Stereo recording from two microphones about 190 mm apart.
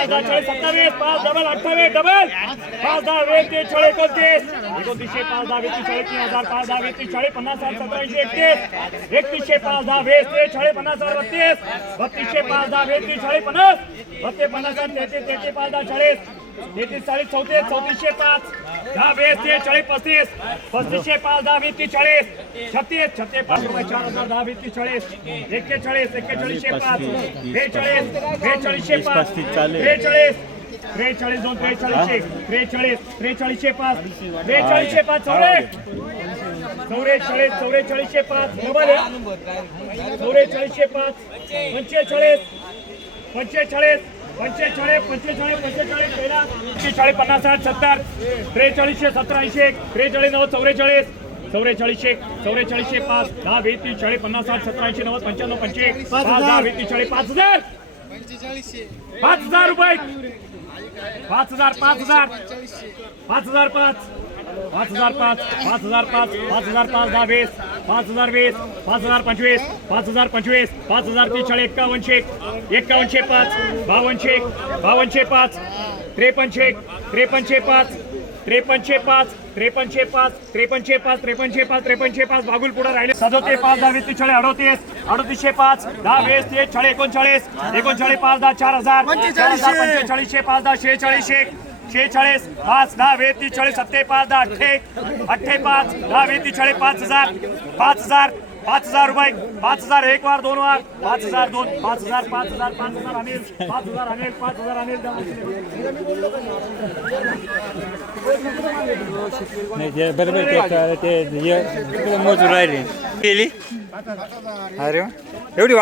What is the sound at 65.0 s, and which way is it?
A man's voice, 60° right (ahead or behind).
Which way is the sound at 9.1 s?
40° right (ahead or behind).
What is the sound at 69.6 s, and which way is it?
A man's voice, 65° right (ahead or behind).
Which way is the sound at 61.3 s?
65° right (ahead or behind).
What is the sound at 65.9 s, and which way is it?
A man's voice, 70° right (ahead or behind).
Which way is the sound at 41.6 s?
55° right (ahead or behind).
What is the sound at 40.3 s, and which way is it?
A man's voice, 45° right (ahead or behind).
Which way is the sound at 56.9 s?
60° right (ahead or behind).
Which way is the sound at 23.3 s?
50° right (ahead or behind).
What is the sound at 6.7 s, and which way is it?
A man's voice, 40° right (ahead or behind).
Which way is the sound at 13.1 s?
40° right (ahead or behind).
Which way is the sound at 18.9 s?
70° right (ahead or behind).